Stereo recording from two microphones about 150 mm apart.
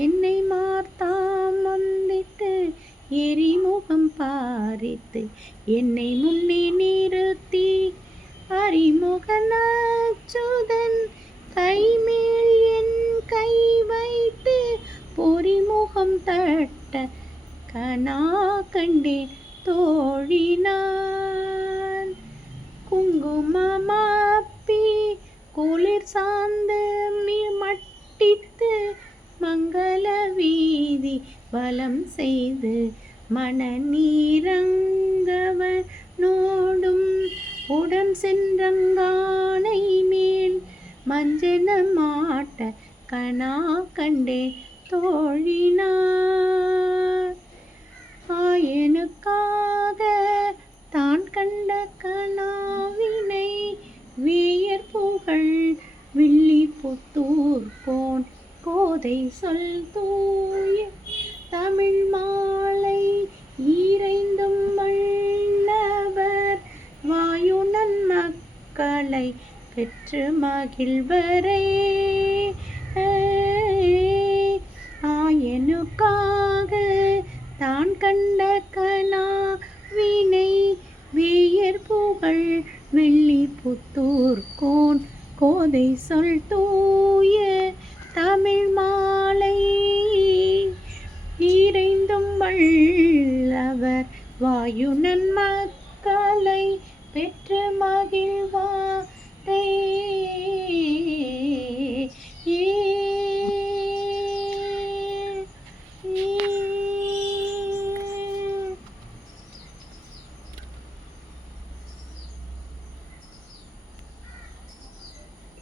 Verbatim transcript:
என்னை மார்த்தாம் வந்திட்டு எரிமுகம் பாரித்து என்னை முன்னே நிறுத்தி அறிமுகன் அச்சுதன் கைமேல் என் கை வைத்து பொறிமுகம் தட்ட கனா கண்டேன் தோழினான். குங்குமமாப்பி குளிர் சார்ந்து மட்டித்து மங்கள வீதி வலம் செய்து மணநீரங்கவனோடும் உடன் சென்றங்கானை மேல் மஞ்சன மாட்ட கனா கண்டே தோழினார். ஆயனுக்காக தான் கண்ட கனாவினை வேயர் புகழ் வில்லி புத்தூர் போன் கோதை சொல் தூய தமிழ் மாலை ஈரைந்தும் வல்லவர் வாயுனன் மக்களை பெற்று மகிழ்வரே. ஆயனுக்காக தான் கண்ட கனாவினை வேயர் புகழ் வெள்ளி புத்தூர் கோன் கோதை சொல் தூய தமிழ் மாலை ஈரைந்தும் வல்லவர் வாயுனன் மக்களை பெற்று மகிழ்வாரே.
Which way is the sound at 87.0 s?
Centre (ahead or behind).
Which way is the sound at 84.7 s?
10° right (ahead or behind).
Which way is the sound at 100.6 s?
Centre (ahead or behind).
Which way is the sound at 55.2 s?
10° right (ahead or behind).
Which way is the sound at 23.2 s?
5° right (ahead or behind).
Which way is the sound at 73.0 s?
10° right (ahead or behind).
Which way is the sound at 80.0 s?
5° right (ahead or behind).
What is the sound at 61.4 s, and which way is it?
Child singing, 25° right (ahead or behind).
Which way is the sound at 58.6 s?
15° right (ahead or behind).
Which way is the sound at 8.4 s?
5° right (ahead or behind).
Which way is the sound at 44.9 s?
10° right (ahead or behind).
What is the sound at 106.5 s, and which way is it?
Howl, 10° right (ahead or behind).